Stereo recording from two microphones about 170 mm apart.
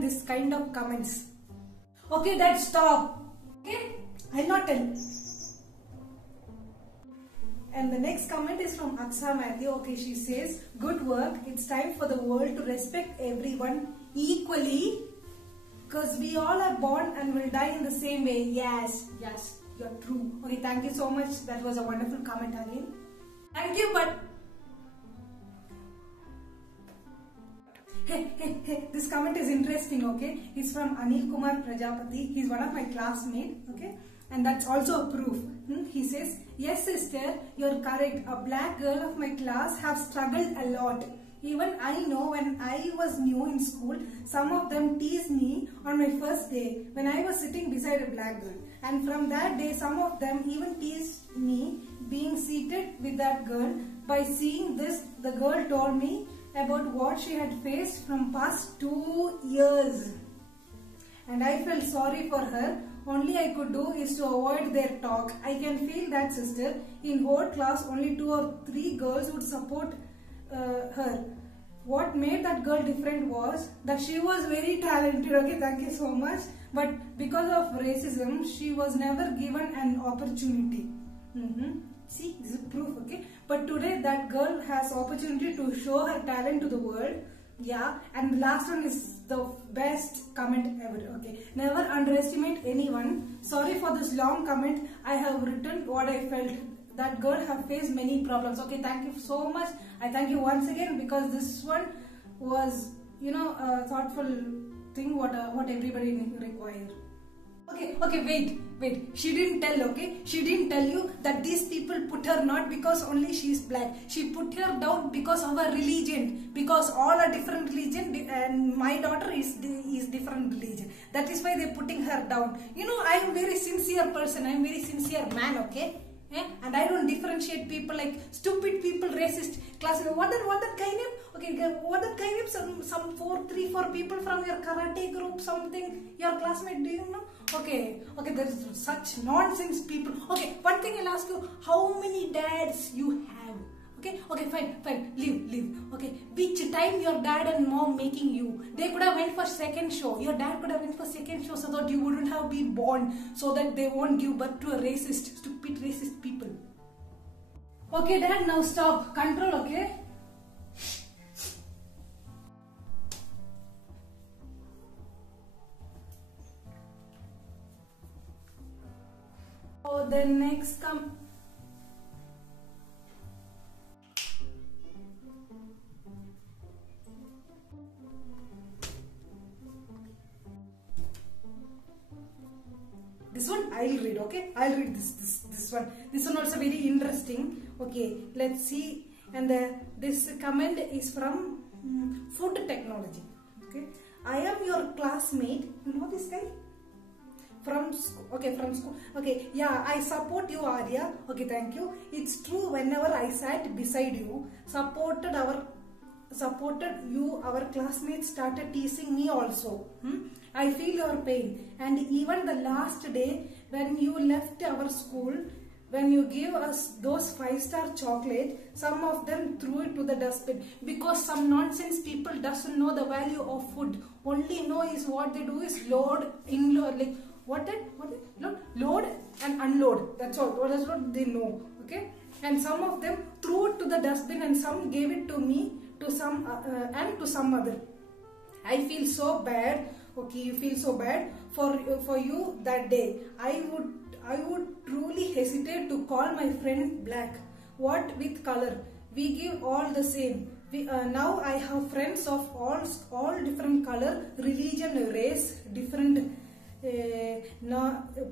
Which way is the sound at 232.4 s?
5° right (ahead or behind).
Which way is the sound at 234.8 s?
5° right (ahead or behind).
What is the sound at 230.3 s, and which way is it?
A woman's voice, 5° right (ahead or behind).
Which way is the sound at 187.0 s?
Centre (ahead or behind).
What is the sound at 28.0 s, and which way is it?
A woman's voice, 15° left (ahead or behind).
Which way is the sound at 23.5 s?
10° right (ahead or behind).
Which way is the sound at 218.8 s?
5° right (ahead or behind).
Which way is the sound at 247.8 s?
5° right (ahead or behind).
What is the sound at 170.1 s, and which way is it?
A woman's voice, 15° left (ahead or behind).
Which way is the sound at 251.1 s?
5° right (ahead or behind).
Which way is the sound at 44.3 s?
10° left (ahead or behind).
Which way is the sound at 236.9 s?
10° right (ahead or behind).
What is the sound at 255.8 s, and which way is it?
A woman's voice, 10° right (ahead or behind).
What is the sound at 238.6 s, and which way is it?
A woman's voice, 5° right (ahead or behind).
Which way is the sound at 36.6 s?
10° left (ahead or behind).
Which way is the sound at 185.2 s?
10° right (ahead or behind).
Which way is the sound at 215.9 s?
5° right (ahead or behind).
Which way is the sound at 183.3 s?
10° right (ahead or behind).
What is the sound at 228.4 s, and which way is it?
Speech, 5° right (ahead or behind).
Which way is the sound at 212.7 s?
10° right (ahead or behind).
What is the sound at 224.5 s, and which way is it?
A woman's voice, centre (ahead or behind).